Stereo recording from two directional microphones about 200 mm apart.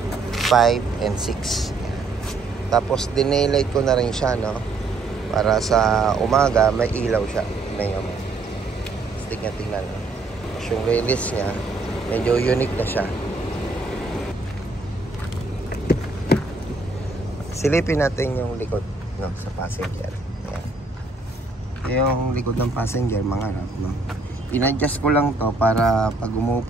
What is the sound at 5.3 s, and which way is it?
Speech, centre (ahead or behind).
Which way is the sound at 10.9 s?
5° left (ahead or behind).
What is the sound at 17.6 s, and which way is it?
Speech, 15° left (ahead or behind).